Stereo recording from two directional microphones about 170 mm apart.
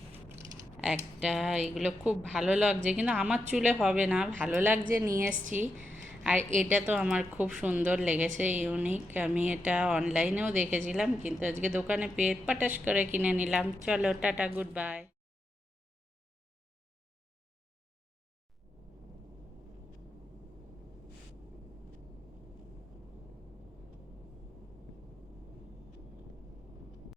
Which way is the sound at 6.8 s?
5° right (ahead or behind).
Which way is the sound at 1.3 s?
Centre (ahead or behind).